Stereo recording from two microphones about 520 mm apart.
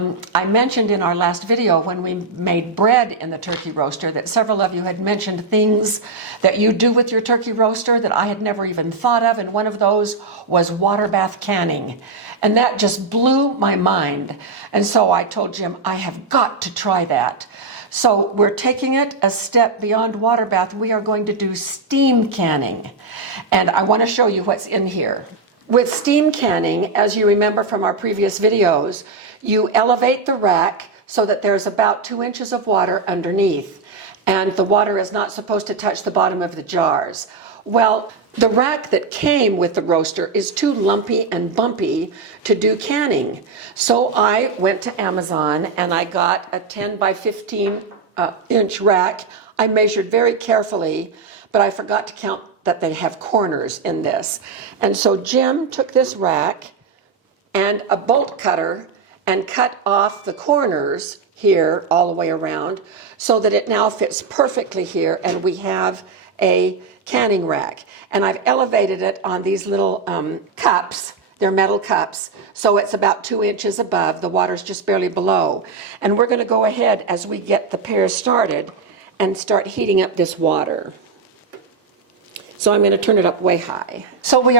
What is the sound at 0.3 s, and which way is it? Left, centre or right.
A woman's voice, right.